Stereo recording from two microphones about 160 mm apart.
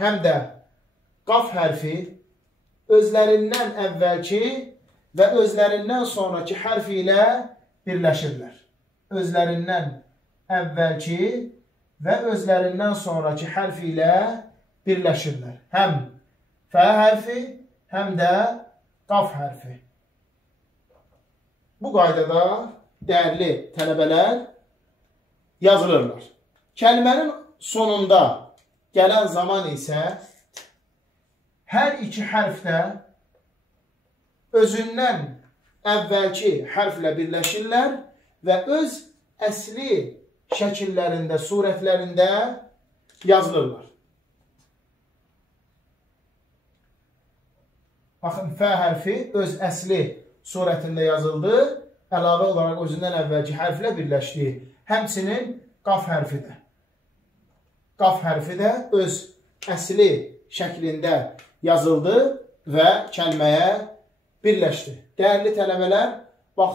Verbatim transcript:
həm də qaf hərfi özlərindən əvvəlki və özlərindən sonraki hərf ilə birləşirlər. Özlərindən əvvəlki və özlərindən sonraki hərf ilə birləşirlər. Həm fə hərfi, həm də qaf hərfi. Bu qaydada dəyərli tələbələr yazılırlar. Kəlmənin sonunda gələn zaman isə hər iki hərf də özündən əvvəlki hərflə birləşirlər və öz əsli şəkillərində, surətlərində yazılırlar. Baxın, fə hərfi öz əsli surətində yazıldı, əlavə olaraq özündən əvvəlki hərflə birləşdi. Həmçinin qaf hərfi də. Qaf hərfi də öz əsli şəklində yazıldı və kəlməyə birləşdi. Dəyərli tələbələr,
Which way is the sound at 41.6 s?
20° left (ahead or behind).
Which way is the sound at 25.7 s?
Centre (ahead or behind).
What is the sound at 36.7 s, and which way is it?
A woman's voice, centre (ahead or behind).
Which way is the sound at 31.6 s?
5° left (ahead or behind).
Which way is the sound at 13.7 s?
Centre (ahead or behind).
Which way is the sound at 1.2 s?
20° left (ahead or behind).